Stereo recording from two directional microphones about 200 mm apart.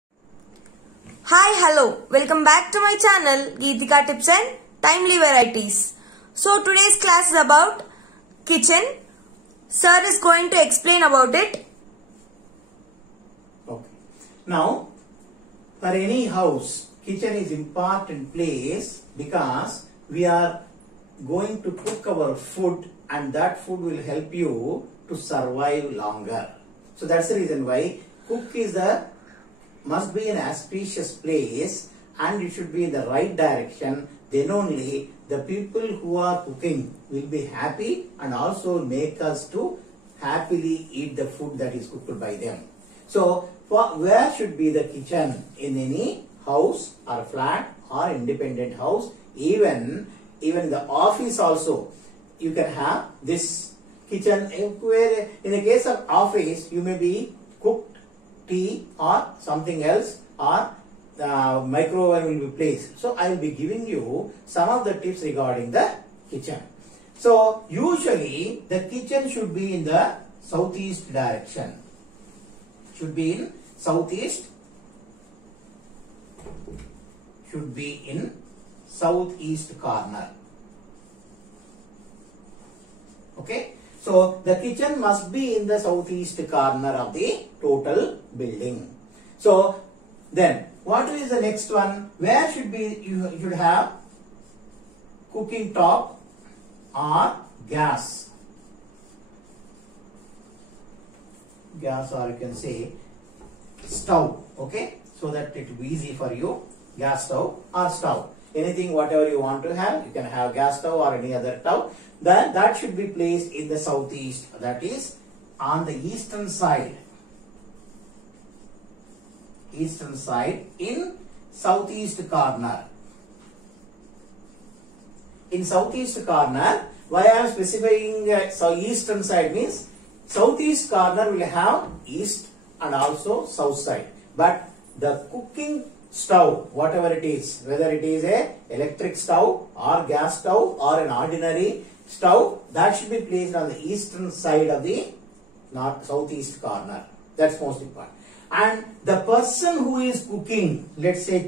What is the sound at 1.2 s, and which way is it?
A woman's voice, 20° right (ahead or behind).